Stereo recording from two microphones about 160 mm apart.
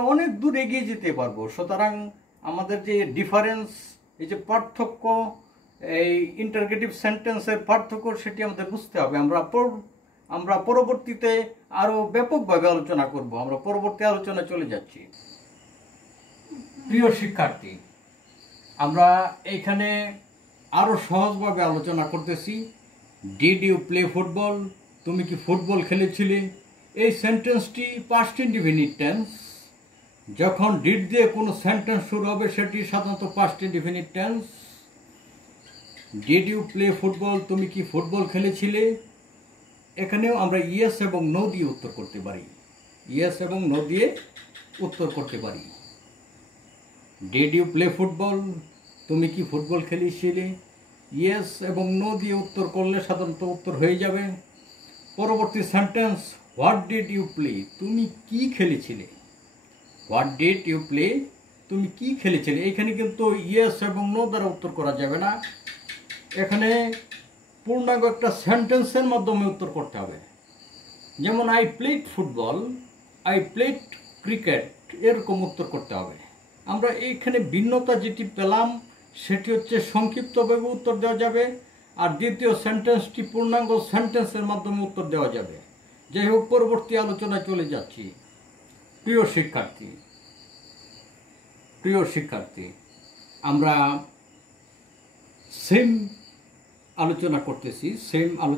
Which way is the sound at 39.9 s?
45° right (ahead or behind).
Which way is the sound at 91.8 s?
25° right (ahead or behind).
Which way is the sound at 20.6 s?
40° right (ahead or behind).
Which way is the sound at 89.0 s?
30° right (ahead or behind).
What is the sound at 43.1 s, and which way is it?
Speech, 45° right (ahead or behind).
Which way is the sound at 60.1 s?
45° right (ahead or behind).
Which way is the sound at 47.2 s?
40° right (ahead or behind).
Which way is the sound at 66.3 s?
30° right (ahead or behind).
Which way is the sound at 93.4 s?
35° right (ahead or behind).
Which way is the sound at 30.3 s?
45° right (ahead or behind).